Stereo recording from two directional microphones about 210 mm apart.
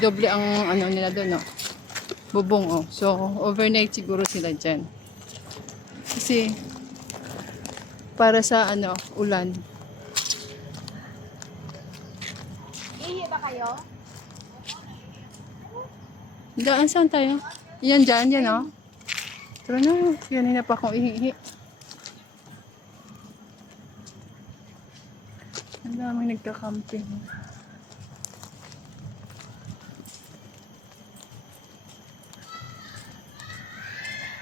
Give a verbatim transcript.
Doble ang ano nila doon, no? Bubong, oh. So, overnight siguro sila dyan. Kasi, para sa, ano, ulan. Ihi ba kayo? Daan, saan tayo? Yan dyan, yan, oh. Tara na, kanina pa akong ihi-ihi. Ang daming nagka-camping.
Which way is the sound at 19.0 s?
5° right (ahead or behind).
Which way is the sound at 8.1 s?
15° left (ahead or behind).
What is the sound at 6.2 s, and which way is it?
Speech, 35° left (ahead or behind).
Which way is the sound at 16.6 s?
30° left (ahead or behind).